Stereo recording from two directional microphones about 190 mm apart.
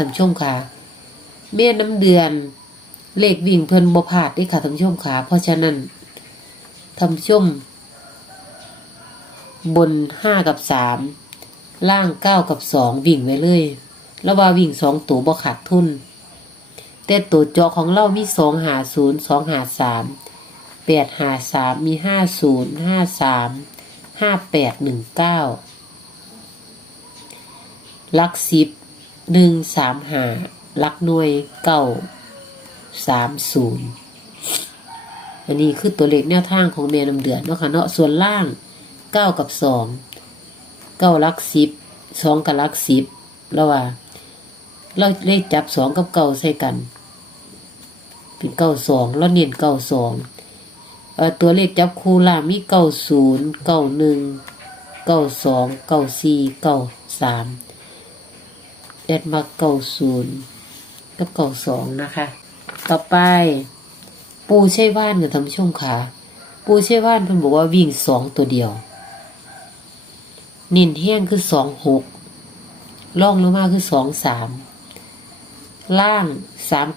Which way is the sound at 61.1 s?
25° left (ahead or behind).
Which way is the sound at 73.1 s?
25° left (ahead or behind).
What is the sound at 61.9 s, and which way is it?
Speech, 10° left (ahead or behind).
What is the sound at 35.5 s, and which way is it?
Speech, 25° left (ahead or behind).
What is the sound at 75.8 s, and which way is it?
Speech, 25° left (ahead or behind).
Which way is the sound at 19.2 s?
25° left (ahead or behind).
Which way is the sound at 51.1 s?
25° left (ahead or behind).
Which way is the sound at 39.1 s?
25° left (ahead or behind).